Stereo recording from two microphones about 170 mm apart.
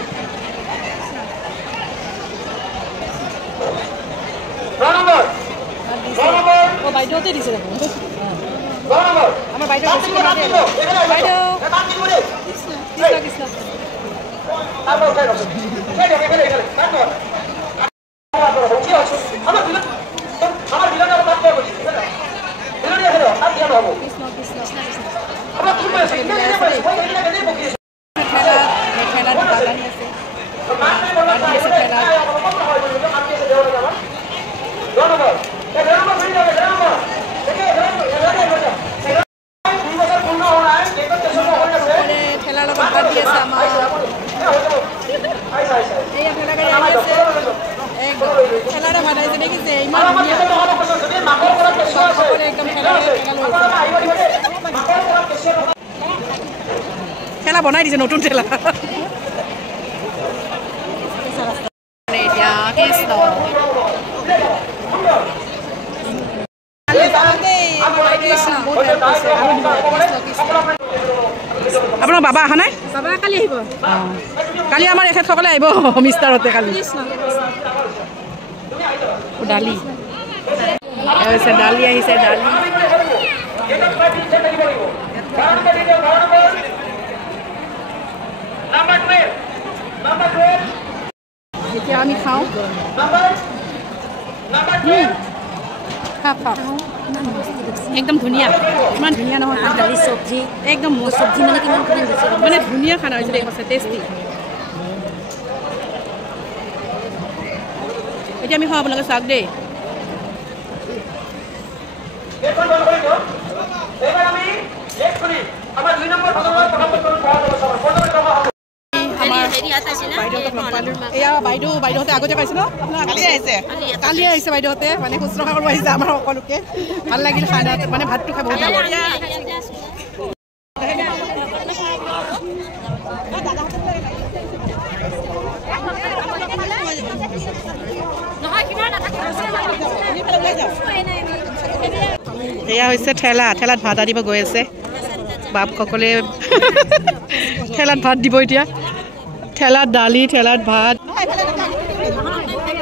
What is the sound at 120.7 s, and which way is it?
Speech, 25° left (ahead or behind).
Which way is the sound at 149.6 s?
35° right (ahead or behind).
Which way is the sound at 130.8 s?
60° right (ahead or behind).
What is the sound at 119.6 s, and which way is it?
Speech, 15° right (ahead or behind).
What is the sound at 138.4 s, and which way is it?
Chatter, 20° right (ahead or behind).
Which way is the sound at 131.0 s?
55° right (ahead or behind).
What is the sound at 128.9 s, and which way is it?
Speech, 5° left (ahead or behind).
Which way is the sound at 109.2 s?
Centre (ahead or behind).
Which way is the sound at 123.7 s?
15° right (ahead or behind).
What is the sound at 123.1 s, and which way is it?
Speech, 40° right (ahead or behind).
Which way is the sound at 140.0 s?
60° left (ahead or behind).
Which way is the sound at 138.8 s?
10° right (ahead or behind).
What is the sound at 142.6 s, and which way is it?
A man's voice, 15° right (ahead or behind).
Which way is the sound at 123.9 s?
25° left (ahead or behind).